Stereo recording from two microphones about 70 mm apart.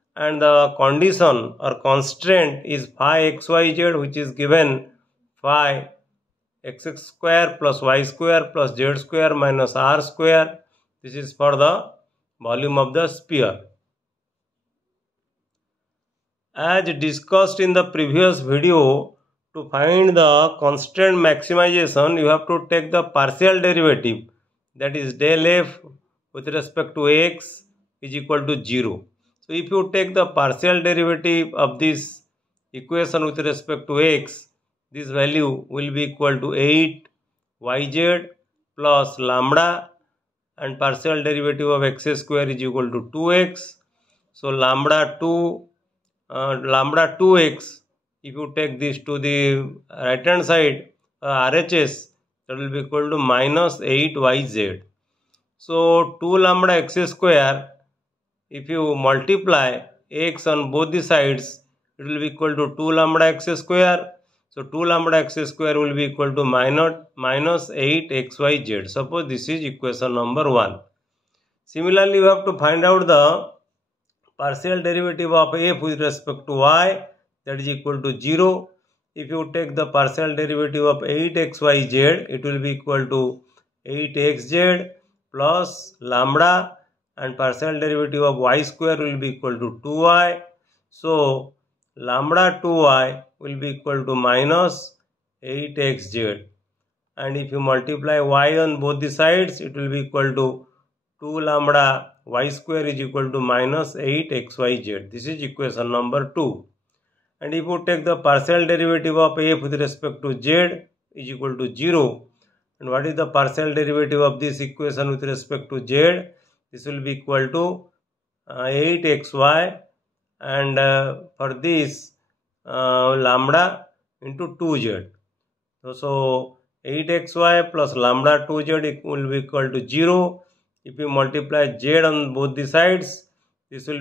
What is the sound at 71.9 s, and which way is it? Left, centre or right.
A man's voice, left.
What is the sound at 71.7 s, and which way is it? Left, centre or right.
Speech, centre.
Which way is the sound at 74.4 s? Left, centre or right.
Left.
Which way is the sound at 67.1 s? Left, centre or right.
Centre.